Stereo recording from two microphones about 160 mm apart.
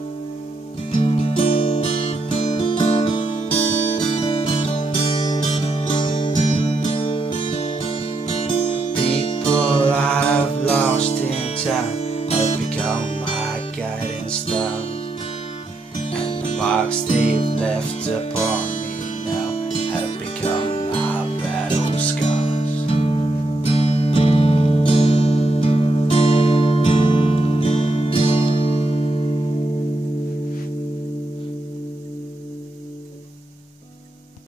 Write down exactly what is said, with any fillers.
People I've lost in time have become my guiding stars, and the marks they've left upon me now have become my battle scars.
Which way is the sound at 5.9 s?
30° left (ahead or behind).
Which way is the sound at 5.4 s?
45° left (ahead or behind).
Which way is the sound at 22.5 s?
45° left (ahead or behind).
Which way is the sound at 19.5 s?
35° left (ahead or behind).